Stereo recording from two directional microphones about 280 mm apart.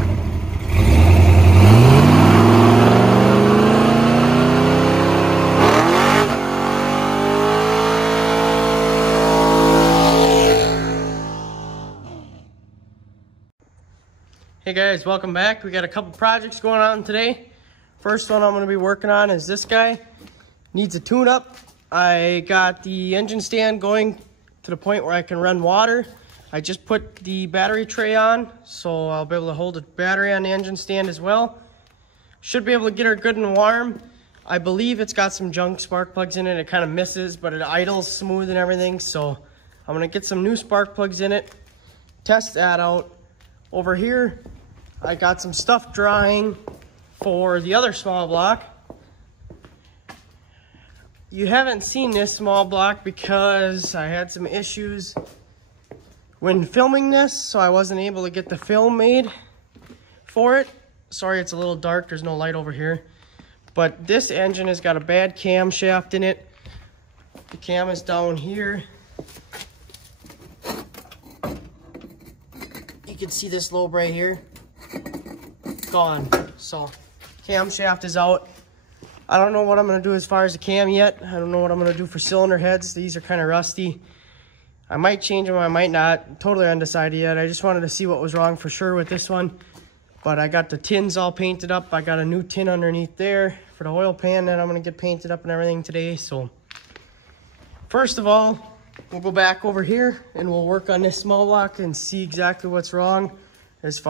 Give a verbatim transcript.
Hey guys, welcome back. We got a couple projects going on today. First one I'm going to be working on is this guy. Needs a tune-up. I got the engine stand going to the point where I can run water. I just put the battery tray on, so I'll be able to hold the battery on the engine stand as well. Should be able to get her good and warm. I believe it's got some junk spark plugs in it. It kind of misses, but it idles smooth and everything. So I'm going to get some new spark plugs in it, test that out. Over here, I got some stuff drying for the other small block. You haven't seen this small block because I had some issues when filming this, so I wasn't able to get the film made for it. Sorry, it's a little dark. There's no light over here. But this engine has got a bad camshaft in it. The cam is down here. You can see this lobe right here. Gone. So camshaft is out. I don't know what I'm going to do as far as the cam yet. I don't know what I'm going to do for cylinder heads. These are kind of rusty. I might change them, I might not. Totally undecided yet. I just wanted to see what was wrong for sure with this one. But I got the tins all painted up. I got a new tin underneath there for the oil pan that I'm going to get painted up and everything today. So first of all, we'll go back over here and we'll work on this small block and see exactly what's wrong as far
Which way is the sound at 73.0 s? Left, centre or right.
Centre.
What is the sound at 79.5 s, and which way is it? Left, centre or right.
Speech, centre.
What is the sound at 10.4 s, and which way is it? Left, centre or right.
Music, left.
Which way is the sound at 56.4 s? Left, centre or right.
Centre.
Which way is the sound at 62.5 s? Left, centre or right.
Centre.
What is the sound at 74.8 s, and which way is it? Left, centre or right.
Filing, centre.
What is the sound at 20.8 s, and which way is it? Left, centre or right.
A man's voice, centre.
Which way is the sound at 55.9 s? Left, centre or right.
Centre.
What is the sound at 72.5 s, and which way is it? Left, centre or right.
Cutlery, centre.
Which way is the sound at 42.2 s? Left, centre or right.
Centre.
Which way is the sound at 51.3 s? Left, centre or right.
Centre.